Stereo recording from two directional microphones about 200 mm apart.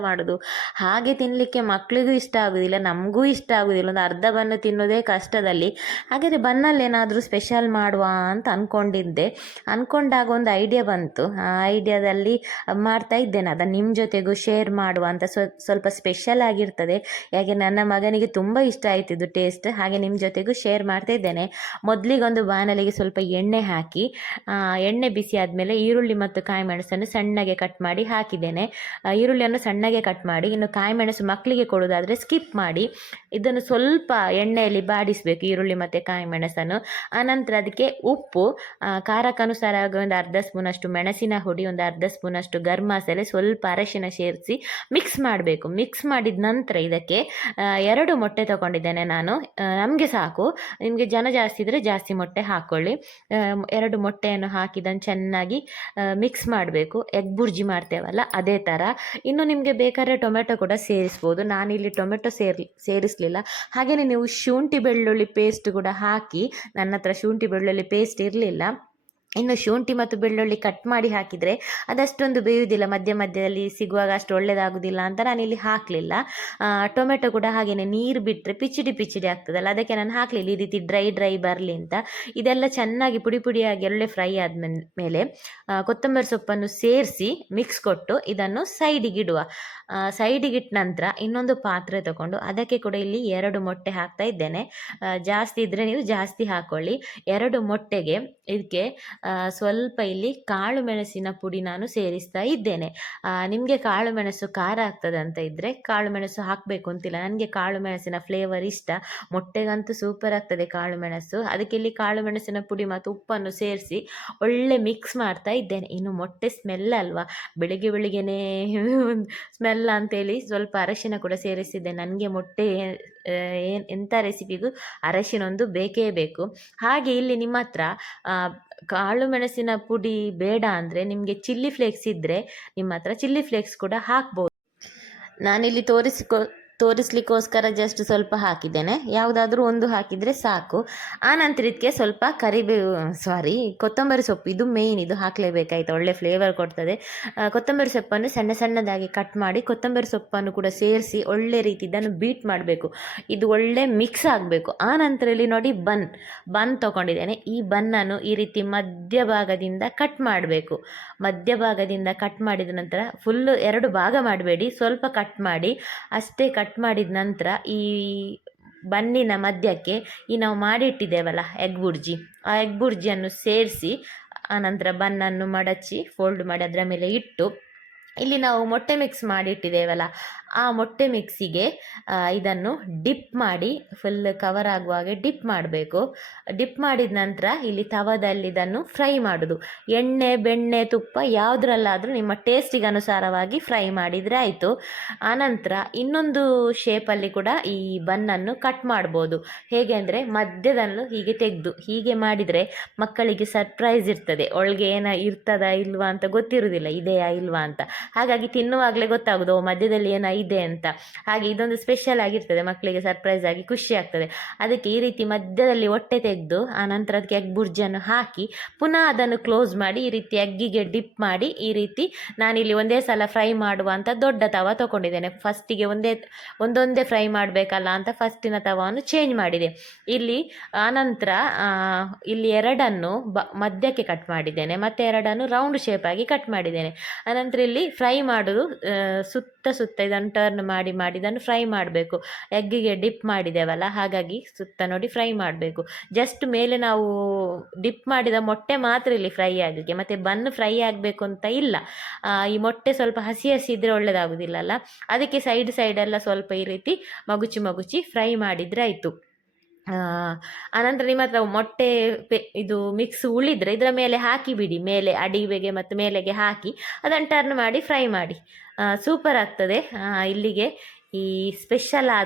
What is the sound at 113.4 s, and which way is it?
A woman's voice, centre (ahead or behind).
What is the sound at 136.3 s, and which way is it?
A woman's voice, 15° right (ahead or behind).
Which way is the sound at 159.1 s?
5° right (ahead or behind).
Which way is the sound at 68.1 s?
15° right (ahead or behind).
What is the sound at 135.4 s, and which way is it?
A woman's voice, 25° right (ahead or behind).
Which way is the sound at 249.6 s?
10° right (ahead or behind).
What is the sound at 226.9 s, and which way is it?
A woman's voice, centre (ahead or behind).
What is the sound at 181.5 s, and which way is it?
A woman's voice, 15° right (ahead or behind).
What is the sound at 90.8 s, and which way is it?
Speech, 5° right (ahead or behind).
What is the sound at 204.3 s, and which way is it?
A woman's voice, 5° right (ahead or behind).